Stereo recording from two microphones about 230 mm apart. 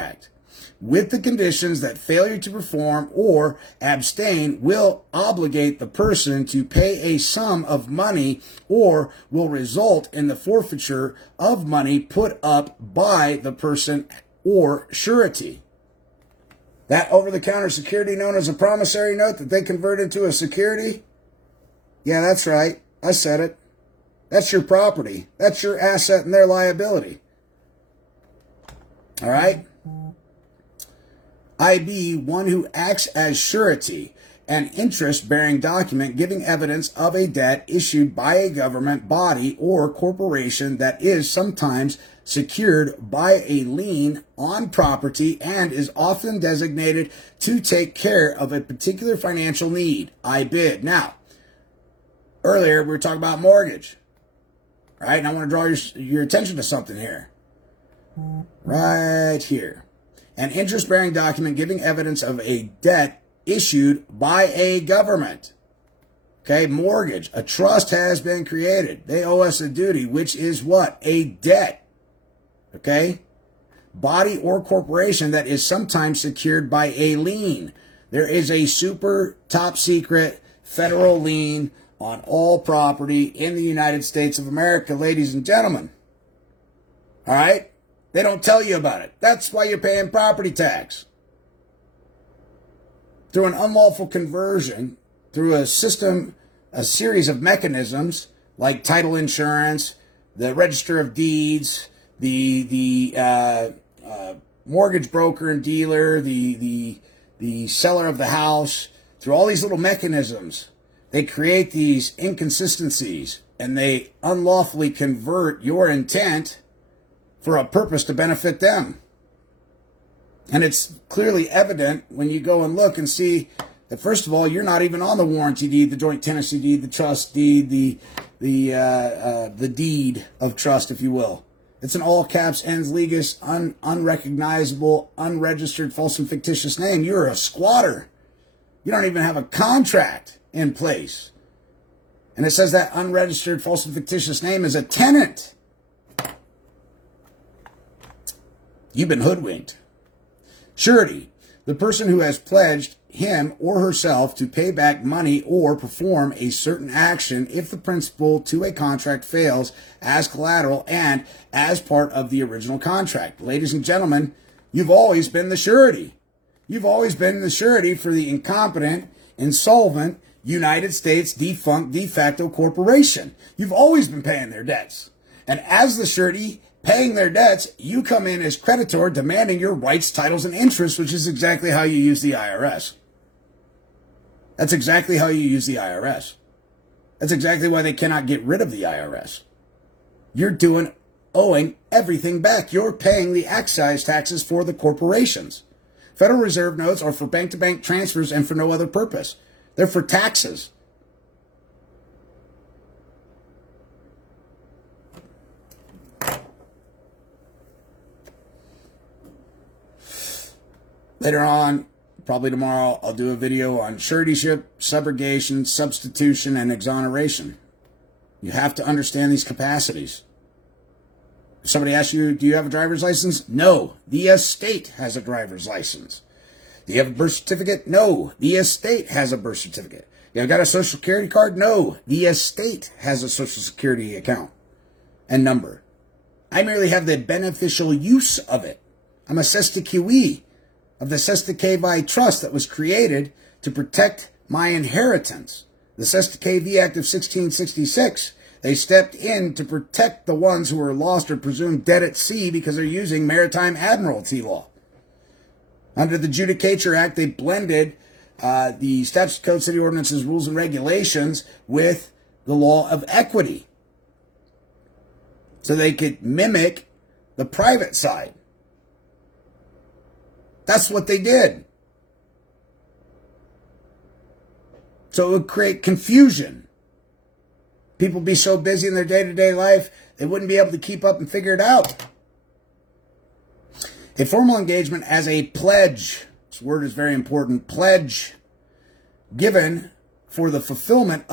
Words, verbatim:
Act, with the conditions that failure to perform or abstain will obligate the person to pay a sum of money or will result in the forfeiture of money put up by the person or surety. That over-the-counter security known as a promissory note that they convert into a security? Yeah, that's right. I said it. That's your property. That's your asset and their liability. All right? I B, one who acts as surety, an interest-bearing document giving evidence of a debt issued by a government body or corporation that is sometimes secured by a lien on property and is often designated to take care of a particular financial need. I bid. Now, earlier we were talking about mortgage, right? And I want to draw your, your attention to something here. Right here. An interest-bearing document giving evidence of a debt issued by a government. Okay, mortgage. A trust has been created. They owe us a duty, which is what? A debt. Okay? Body or corporation that is sometimes secured by a lien. There is a super top secret federal lien on all property in the United States of America, ladies and gentlemen. All right? They don't tell you about it. That's why you're paying property tax. Through an unlawful conversion, through a system, a series of mechanisms like title insurance, the register of deeds, the the uh, uh, mortgage broker and dealer, the the the seller of the house, through all these little mechanisms, they create these inconsistencies and they unlawfully convert your intent for a purpose to benefit them. And it's clearly evident when you go and look and see that, first of all, you're not even on the warranty deed, the joint tenancy deed, the trust deed, the the uh, uh, the deed of trust, if you will. It's an all caps ens legis, un, unrecognizable, unregistered, false and fictitious name. You're a squatter. You don't even have a contract in place. And it says that unregistered, false and fictitious name is a tenant. You've been hoodwinked. Surety, the person who has pledged him or herself to pay back money or perform a certain action if the principal to a contract fails as collateral and as part of the original contract. Ladies and gentlemen, you've always been the surety. You've always been the surety for the incompetent, insolvent United States defunct de facto corporation. You've always been paying their debts. And as the surety paying their debts, you come in as creditor demanding your rights, titles, and interests, which is exactly how you use the I R S. That's exactly how you use the I R S. That's exactly why they cannot get rid of the I R S. You're doing, owing everything back. You're paying the excise taxes for the corporations. Federal Reserve notes are for bank-to-bank transfers and for no other purpose. They're for taxes. Later on, probably tomorrow, I'll do a video on suretyship, subrogation, substitution, and exoneration. You have to understand these capacities. If somebody asks you, do you have a driver's license? No, the estate has a driver's license. Do you have a birth certificate? No, the estate has a birth certificate. You got a social security card? No, the estate has a social security account and number. I merely have the beneficial use of it. I'm a sestiquiwi of the Sestikevi Trust that was created to protect my inheritance. The Sestikevi Act of sixteen sixty-six, they stepped in to protect the ones who are lost or presumed dead at sea because they're using maritime admiralty law. Under the Judicature Act, they blended uh, the Statute Code, City Ordinances, Rules, and Regulations with the law of equity so they could mimic the private side. That's what they did. So it would create confusion. People would be so busy in their day-to-day life, they wouldn't be able to keep up and figure it out. A formal engagement as a pledge, this word is very important, pledge, given for the fulfillment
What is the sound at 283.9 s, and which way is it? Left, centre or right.
Speech, centre.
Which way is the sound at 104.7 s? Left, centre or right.
Centre.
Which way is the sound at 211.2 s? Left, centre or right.
Centre.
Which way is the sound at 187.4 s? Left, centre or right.
Centre.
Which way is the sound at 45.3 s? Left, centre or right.
Centre.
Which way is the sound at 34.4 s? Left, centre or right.
Centre.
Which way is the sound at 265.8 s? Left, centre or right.
Centre.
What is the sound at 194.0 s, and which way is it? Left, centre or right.
Speech, centre.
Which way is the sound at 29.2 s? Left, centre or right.
Centre.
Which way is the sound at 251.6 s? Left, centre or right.
Centre.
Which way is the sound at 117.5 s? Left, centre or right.
Centre.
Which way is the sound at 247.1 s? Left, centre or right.
Centre.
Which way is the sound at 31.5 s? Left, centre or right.
Centre.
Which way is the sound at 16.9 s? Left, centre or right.
Centre.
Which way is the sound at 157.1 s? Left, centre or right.
Left.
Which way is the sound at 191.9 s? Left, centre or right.
Centre.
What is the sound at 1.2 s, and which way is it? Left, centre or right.
Speech, centre.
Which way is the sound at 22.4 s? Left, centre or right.
Centre.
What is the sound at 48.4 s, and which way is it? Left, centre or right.
Speech, left.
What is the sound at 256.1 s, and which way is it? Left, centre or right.
Speech, centre.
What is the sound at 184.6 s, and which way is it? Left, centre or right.
Speech, centre.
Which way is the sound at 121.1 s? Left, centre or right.
Centre.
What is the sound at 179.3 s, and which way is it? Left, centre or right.
Speech, centre.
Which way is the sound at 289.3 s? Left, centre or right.
Centre.